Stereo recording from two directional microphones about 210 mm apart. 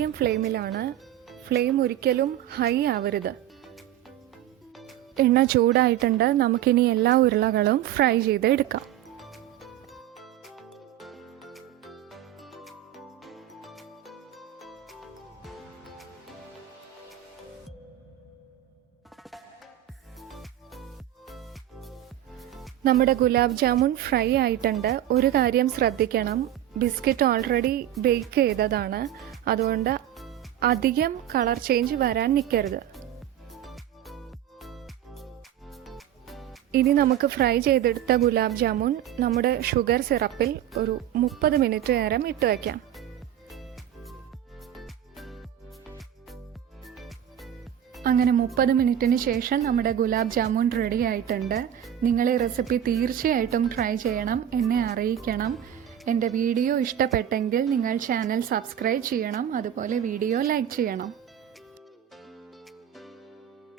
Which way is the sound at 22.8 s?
45° right (ahead or behind).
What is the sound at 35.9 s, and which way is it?
Music, centre (ahead or behind).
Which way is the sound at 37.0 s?
45° right (ahead or behind).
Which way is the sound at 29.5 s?
45° right (ahead or behind).